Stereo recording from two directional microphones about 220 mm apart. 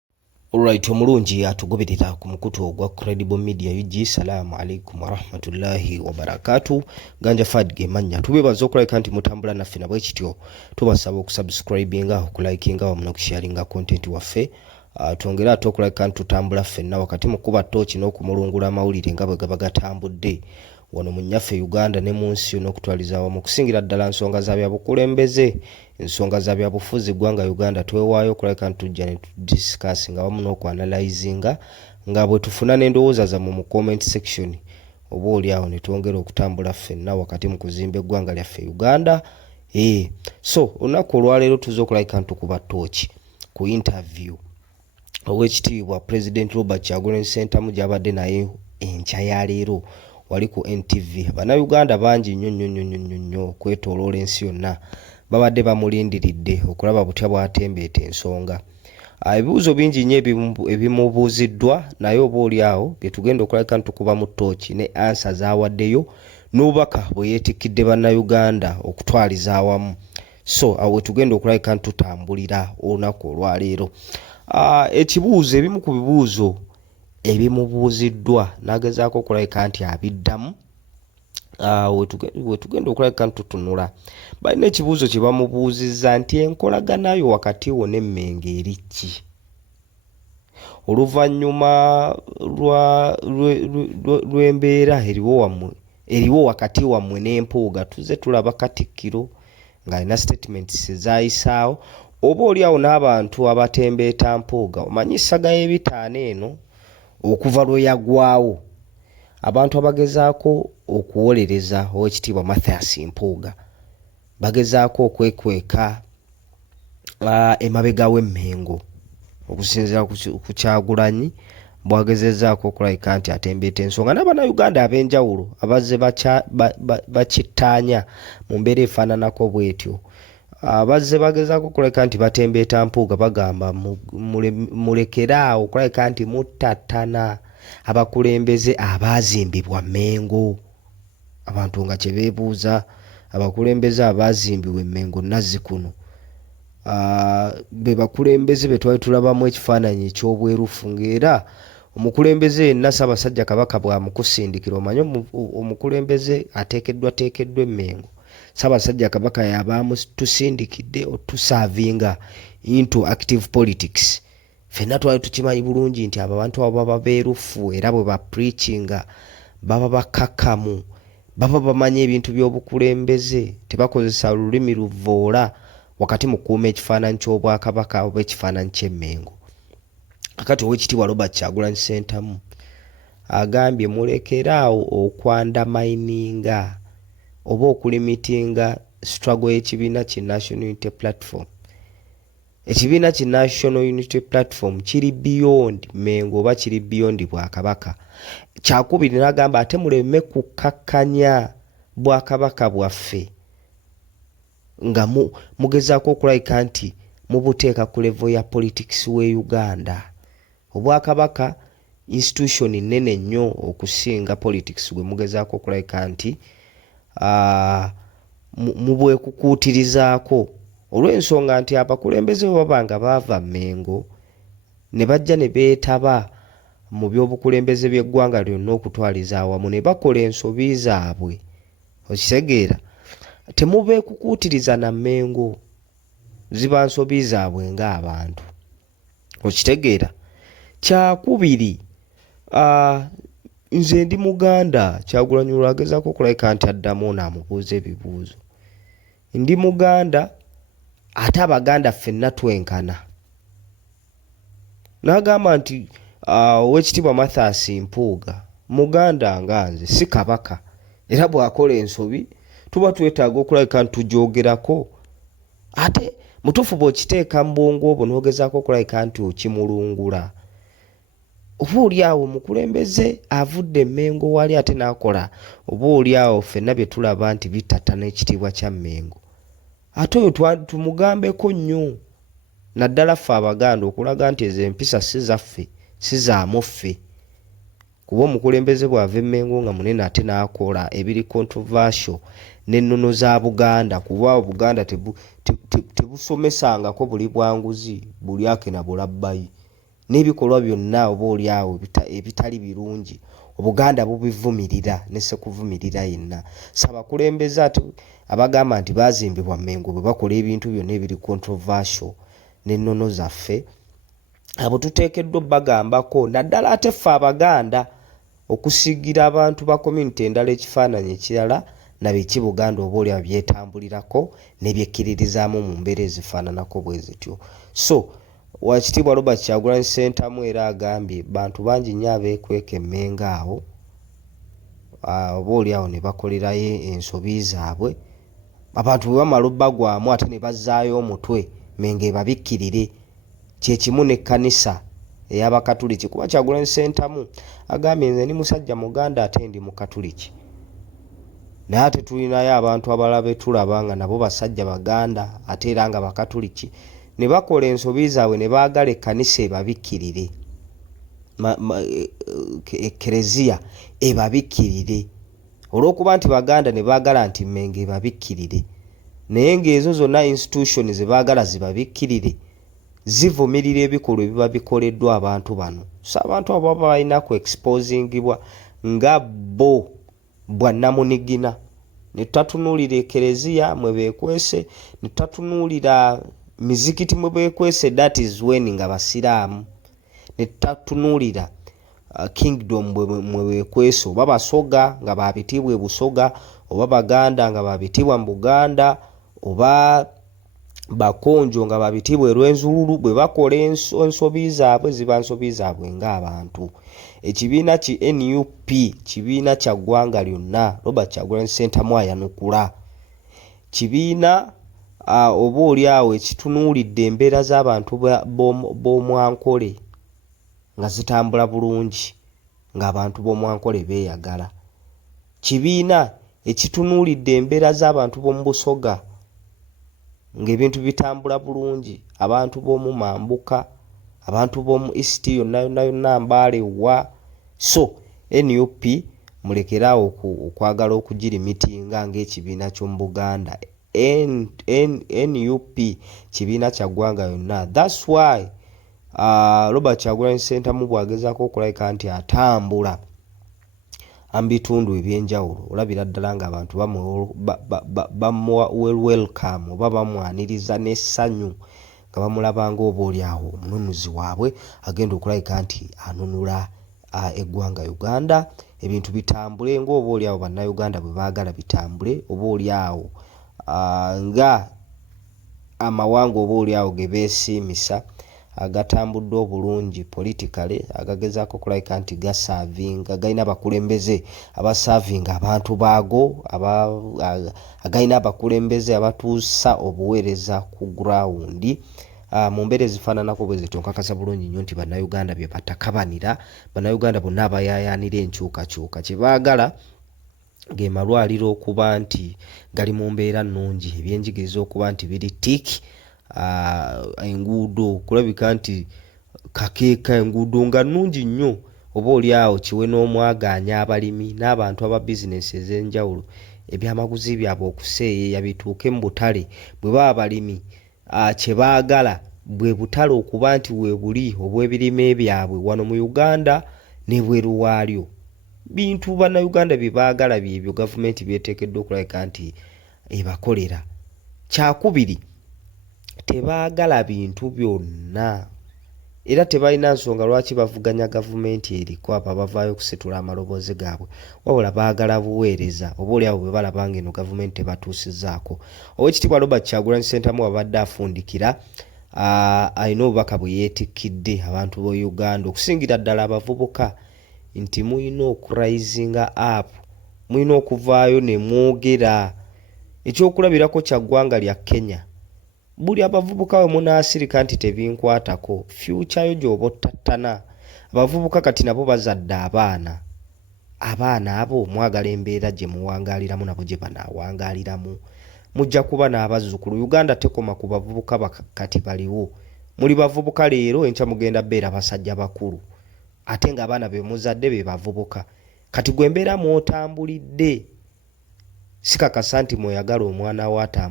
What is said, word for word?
Alright, omulungi atugoberera ku mukutu ogwa Credible Media U G. Salamu alaikum wa rahmatullahi wa barakatuh. Ganja Fad ge manya tubebaza okulika nti mutambula naffe nabwe kityo tubasaba okusubscribinga okulikinga wamu n'okusharinga content waffe. Uh, tuongera atokulika nti tutambula ffenna wakati mu kuba tochi n'okumulungula amawulire nga bwe gaba gatambudde wano mu nnyaffe Uganda ne mu nsi n'okutwaliza awamu kusingira ddala nsonga za byabukulembeze ensonga za byabufuzi gwanga Uganda twewaayo okulika nti tujja ne tudiscuss nga wamu n'okuanalyzinga nga bwe tufuna n'endowooza za mu comment section oba oli awo ne twongera okutambula ffenna wakati mu kuzimba eggwanga lyaffe Uganda. Eh, so olunaku olwaleero tuza okulika nti tukuba tochi ku interview owekitiibwa President Robert Kyagulanyi Ssentamu gy'abadde naye enkya ya leero wali ku N T V. Bannayuganda bangi nnyo nnyo nnyo nnyo nnyo kwetoloola ensi yonna babadde bamulindiridde okulaba butya bw'atembeeta ensonga. Ebibuuzo bingi nnyo ebimubuuziddwa naye oba oli awo bye tugenda okulabika nti tukuba mu tochi ne ansa zaawaddeyo n'obubaka bwe yeetikkidde bannayuganda okutwaliza awamu. So awo tugenda okulabika nti tutambulira olunaku olwaleero. Uh, ekibuuzo ebimu ku bibuuzo ebimubuuziddwa nagezaako okulabika nti abiddamu uh, we tugenda okulabika nti tutunula. Balina ekibuuzo kye bamubuuzizza nti enkolaganayo wakati wo n'Emmenge eri ki? Oluvannyuma lw'embeera eriwo wammwe eriwo wakati wammwe n'Empuuga tuze tulaba Katikkiro ng'alina statements ezaayisaawo oba oli awo n'abantu abatembeeta Mpuuga. Omanyi ssaga y'ebitaano eno okuva lwe yagwawo abantu abagezaako okuwolereza owekitiibwa Mathias Mpuuga bagezaako okwekweka uh, emabega w'Emmengo okusinziira ku Kyagulanyi bwagezezaako okulabika nti atembeeta ensonga n'Abannayuganda ab'enjawulo abazze bakittaanya mu mbeera efaananako bw'etyo. Abazze bagezaako okulabika nti batembeeta Mpuuga bagamba mulekeraawo okulabika nti mutattana abakulembeze abaazimbibwa Mmengo. Abantu nga kye beebuuza abakulembeze abaazimbibwa Mmengo Nazzikuno uh, be bakulembeze be twali tulabamu ekifaananyi eky'obwerufu ng'era omukulembeze yenna Ssaabasajja Kabaka bw'amukusindikira omanyi omukulembeze ateekeddwa teekeddwa Emmengo Ssaabasajja Kabaka yabaamu tusindikidde otusaavinga into active politics. Ffenna twali tukimanyi bulungi nti abo abantu abo baba beerufu era bwe ba preachinga baba bakakamu, baba bamanye ebintu by'obukulembeze, tebakozesa lulimi luvoola wakati mu kuuma ekifaananyi ky'Obwakabaka oba ekifaananyi ky'Emmengo. Kakati Oweekitiibwa Robert Kyagulanyi Ssentamu agambye mulekeraawo okwandamaininga oba okulimitinga struggle y'ekibiina ki National Unity Platform. Ekibiina ki National Unity Platform kiri beyond Mengo oba kiri beyond Bwakabaka. Kyakubiri n'agamba ate muleme kukakkanya Bwakabaka bwaffe nga mu mugezaako okulayika nti mubuteeka ku level ya politics we Uganda. Obwakabaka institution nene nnyo okusinga politics we mugezaako okulayika nti uh, mubwekukuutirizaako olw'ensonga nti abakulembeze babanga baava Mengo ne bajja ne beetaba mu by'obukulembeze by'eggwanga lyonna okutwaliza awamu ne bakola ensobi zaabwe. Okitegeera temubeekukuutiriza na Mengo ziba nsobi zaabwe ng'abantu. Okitegeera kyakubiri uh, nze ndi Muganda. Kyagulanyi olwagezaako okulayika nti addamu n'amubuuza ebibuuzo. Ndi Muganda ate Abaganda ffenna twenkana. N'agamba nti Oweekitiibwa uh, Mathias Mpuuga Muganda nga nze si Kabaka era bw'akola ensobi tuba twetaaga okulayika nti tujoogerako. Ate mutuufu bw'okiteeka mu bwongo obwo n'ogezaako okulayika nti okimulungula. Oba oli awo omukulembeze avudde Mengo wali ate n'akola oba oli awo ffenna bye tulaba nti bitatta n'ekitiibwa kya Mengo. Ate oyo tumugambeko nnyo naddala ffe Abaganda okulaga nti ezo empisa si zaffe si zaamu ffe. Kuba omukulembeze bw'ava Mengo nga munene ate n'akola ebiri controversial n'ennono za Buganda, kuba Obuganda tebusomesangako tebu, tebu buli bwanguzi buli akena bulabbayi n'ebikolwa byonna oba oli awo ebitali birungi Obuganda bubivumirira ne se kuvumirira yenna. Sabakulembeze ate abagamba nti bazimbibwa Mengo bwe bakola ebintu byonna ebiri controversial n'ennono zaffe abo tuteekeddwa bagambako naddala ate ffe Abaganda okusigira abantu ba community endala ekifaananyi ekirala nabye Kibuganda oba oli abyetambulirako n'ebyekkiririzaamu mu mbeera ezifaananako bwe zityo. So Wakitiibwa Robert Kyagulanyi Ssentamu era agambye bantu bangi nnyo abeekweka emmenga awo oba oli awo ne bakolerayo ensobi zaabwe, abantu bwe bamala obbagwamu ate ne bazzaayo omutwe mmenga ebabikkirire. Kye kimu n'ekkanisa ey'Abakatuliki kuba Kyagulanyi Ssentamu agambye nze ni musajja Muganda ate ndi Mukatuliki, naye ate tulinayo abantu abalala be tulaba nga nabo basajja Baganda ate era nga Bakatuliki ne bakola ensobi zaabwe ne baagala ekkanisa ebabikkirire, ekkereziya ebabikkirire olw'okuba nti Baganda ne baagala nti mmenga ebabikkirire, naye ng'ezo zonna institution ze baagala zibabikkirire zivumirira ebikolwa ebiba bikoleddwa abantu bano. So abantu abo baba balina ku exposingibwa nga bo bwannamunigina. Ne tutatunuulira ekkereziya mwe beekwese, ne tutatunuulira mizikiti mwe beekwese, that is when nga Basiraamu, ne tutatunuulira uh, kingdom mwe beekwese oba Basoga nga babitiibwa e Busoga, oba Baganda nga babitiibwa mu Buganda, oba Bakonjo nga babitiibwa e Rwenzululu. Bwe bakola ensobi zaabwe ziba nsobi zaabwe ng'abantu. Ekibiina ki N U P kibiina kya ggwanga lyonna, Robert Kyagulanyi Ssentamu ayanukula. Kibiina uh, oba oli awo ekitunuulidde embeera z'abantu b'omwankole nga zitambula bulungi, ng'abantu b'omwankole beeyagala. Kibiina ekitunuulidde embeera z'abantu b'omu Busoga ng'ebintu bitambula bulungi, abantu b'omu Mambuka, abantu b'omu East yonna yonna yonna Mbale wa. So N U P mulekerawo okwagala okugirimitinga ng'ekibiina ky'omu Buganda. N U P kibiina kya ggwanga yonna. That's why uh, Robert Kyagulanyi Ssentamu bw'agezaako okulabika nti atambula mu bitundu ebyenjawulo, olabira ddala ng'abantu bamuwa welcome oba bamwaniriza n'essanyu nga bamulaba ng'oba oli awo omununuzi waabwe agenda okulabika nti anunula uh, eggwanga Uganda, ebintu bitambule ng'oba oli awo bannayuganda bwe baagala bitambule, oba oli awo uh, nga amawanga oba oli awo ge beesiimisa agatambudde obulungi politically, agagezaako okulabika nti gasaavinga, galina abakulembeze abasaavinga abantu baago, agalina abakulembeze abatuusa obuweereza ku ground uh, mu mbeera ezifaananako bwe zityo. Nkakasa bulungi nnyo nti bannayuganda bye batakabanira, bannayuganda bonna abayaayaanira enkyukakyuka. Kye baagala ge malwaliro okuba nti gali mu mbeera nnungi, ebyenjigiriza okuba nti biri tiki, Uh, enguudo kulabika nti kakeeka enguudo nga nnungi nnyo, oba oli awo kiwe n'omwaganya abalimi n'abantu aba bizinesi ez'enjawulo ebyamaguzi byabwe okuseeyeeya bituuke mu butale bwe baba balimi uh, kye baagala bwe butale okuba nti we buli obw'ebirime byabwe wano mu Uganda n'ebweru waalyo. Bintu bannayuganda bye baagala byebyo gavumenti byeteekeddwa okulabika nti ebakolera. Kyakubiri, tebaagala bintu byonna era tebalina nsonga lwaki bavuganya gavumenti eriko abo abavaayo okusitula amaloboozi gaabwe, wabula baagala buweereza oba oli awo bwe balaba ng'eno gavumenti tebatuusizzaako. Oweekitiibwa Robert Kyagulanyi Ssentamu abadde afundikira uh, alina obubaka bwe yeetikkidde abantu b'e Uganda okusingira ddala abavubuka nti muyina okurisinga up, muyina okuvaayo ne mwogera. Ekyokulabirako kya ggwanga lya Kenya, buli abavubuka we munaasirika nti tebinkwatako, future yo gy'oba ottattana. Abavubuka kati nabo bazadde abaana, abaana abo mwagala embeera gye muwangaaliramu nabo gye banaawangaaliramu. Mujja kuba n'abazzukulu. Uganda tekoma ku bavubuka kati baliwo, muli bavubuka leero, enkya mugenda beera basajja bakulu, ate nga abaana be muzadde be bavubuka. Kati gwe mbeera mw'otambulidde sikakasa nti mweyagala omwana wo atambulidde.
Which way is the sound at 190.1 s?
35° right (ahead or behind).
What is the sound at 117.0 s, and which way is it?
Speech, 40° right (ahead or behind).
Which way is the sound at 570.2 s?
40° right (ahead or behind).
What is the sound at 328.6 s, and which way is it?
Speech, 30° right (ahead or behind).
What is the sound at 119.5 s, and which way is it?
A man's voice, 35° right (ahead or behind).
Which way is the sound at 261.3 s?
35° right (ahead or behind).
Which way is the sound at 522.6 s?
40° right (ahead or behind).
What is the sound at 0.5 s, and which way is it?
Speech, 35° right (ahead or behind).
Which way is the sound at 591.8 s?
35° right (ahead or behind).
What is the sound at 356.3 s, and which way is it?
Speech, 30° right (ahead or behind).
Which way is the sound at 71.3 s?
40° right (ahead or behind).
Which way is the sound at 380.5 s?
30° right (ahead or behind).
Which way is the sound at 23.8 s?
40° right (ahead or behind).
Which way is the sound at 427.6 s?
30° right (ahead or behind).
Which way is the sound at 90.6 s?
40° right (ahead or behind).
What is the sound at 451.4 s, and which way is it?
A man's voice, 30° right (ahead or behind).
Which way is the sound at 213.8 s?
35° right (ahead or behind).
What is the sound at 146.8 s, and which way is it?
A man's voice, 40° right (ahead or behind).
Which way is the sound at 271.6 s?
35° right (ahead or behind).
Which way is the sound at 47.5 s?
35° right (ahead or behind).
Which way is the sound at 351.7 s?
35° right (ahead or behind).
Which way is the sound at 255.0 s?
40° right (ahead or behind).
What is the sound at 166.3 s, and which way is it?
A man's voice, 35° right (ahead or behind).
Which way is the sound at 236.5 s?
35° right (ahead or behind).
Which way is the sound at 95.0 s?
35° right (ahead or behind).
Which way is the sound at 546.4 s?
35° right (ahead or behind).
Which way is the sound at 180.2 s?
35° right (ahead or behind).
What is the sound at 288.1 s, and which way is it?
A man's voice, 35° right (ahead or behind).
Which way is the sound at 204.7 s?
40° right (ahead or behind).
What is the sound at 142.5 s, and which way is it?
A man's voice, 40° right (ahead or behind).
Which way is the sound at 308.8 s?
35° right (ahead or behind).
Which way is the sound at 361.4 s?
30° right (ahead or behind).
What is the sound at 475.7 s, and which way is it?
Speech, 30° right (ahead or behind).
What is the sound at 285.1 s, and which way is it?
Speech, 35° right (ahead or behind).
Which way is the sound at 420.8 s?
30° right (ahead or behind).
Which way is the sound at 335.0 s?
35° right (ahead or behind).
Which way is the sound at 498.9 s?
40° right (ahead or behind).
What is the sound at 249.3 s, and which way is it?
Speech, 35° right (ahead or behind).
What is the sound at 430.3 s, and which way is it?
Speech, 30° right (ahead or behind).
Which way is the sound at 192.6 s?
35° right (ahead or behind).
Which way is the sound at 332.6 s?
30° right (ahead or behind).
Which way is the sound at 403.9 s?
25° right (ahead or behind).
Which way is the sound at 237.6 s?
35° right (ahead or behind).